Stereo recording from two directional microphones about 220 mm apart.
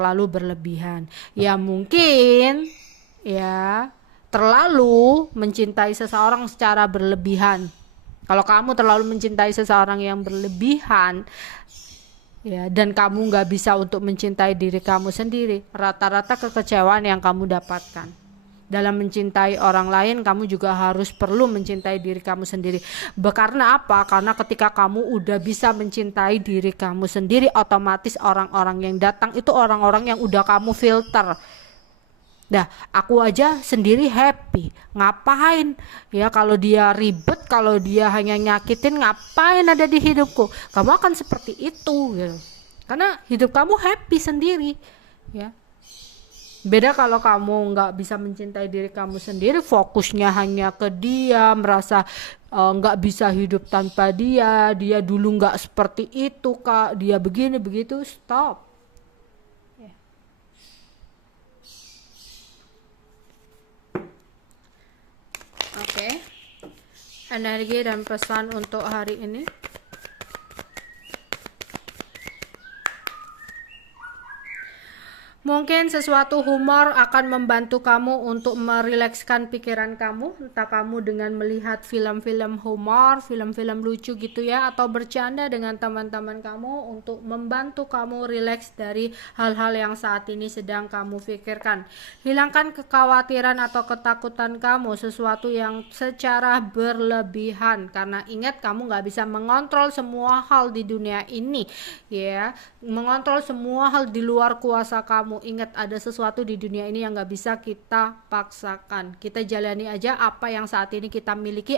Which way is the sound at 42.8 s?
50° right (ahead or behind).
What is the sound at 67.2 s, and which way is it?
A woman's voice, 50° right (ahead or behind).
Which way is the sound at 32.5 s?
55° right (ahead or behind).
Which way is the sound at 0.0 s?
50° right (ahead or behind).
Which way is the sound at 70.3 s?
25° right (ahead or behind).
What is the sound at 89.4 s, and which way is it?
Speech, 55° right (ahead or behind).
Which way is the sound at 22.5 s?
55° right (ahead or behind).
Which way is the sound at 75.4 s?
45° right (ahead or behind).